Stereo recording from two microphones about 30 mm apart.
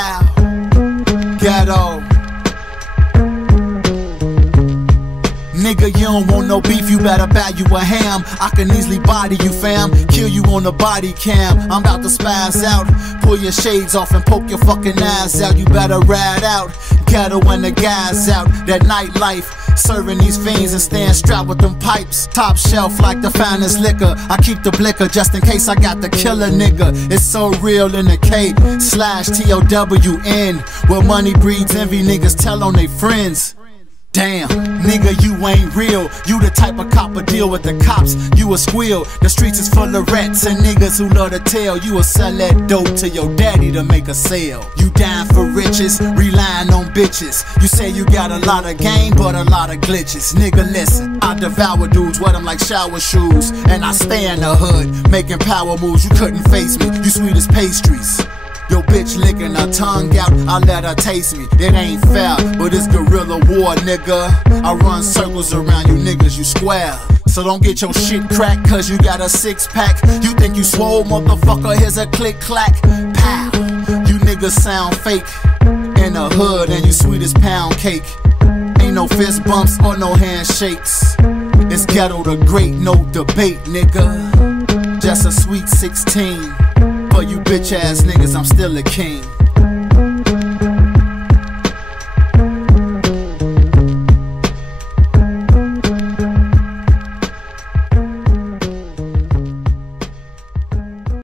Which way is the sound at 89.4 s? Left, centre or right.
Right.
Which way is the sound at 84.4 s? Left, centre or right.
Right.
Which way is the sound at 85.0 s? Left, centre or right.
Centre.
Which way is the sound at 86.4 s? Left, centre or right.
Right.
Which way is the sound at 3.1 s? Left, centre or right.
Right.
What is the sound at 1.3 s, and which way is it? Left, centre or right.
Music, centre.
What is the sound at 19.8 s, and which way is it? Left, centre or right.
Music, centre.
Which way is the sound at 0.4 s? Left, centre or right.
Right.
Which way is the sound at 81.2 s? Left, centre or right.
Right.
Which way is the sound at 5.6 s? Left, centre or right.
Centre.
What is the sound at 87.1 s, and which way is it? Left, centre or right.
Music, centre.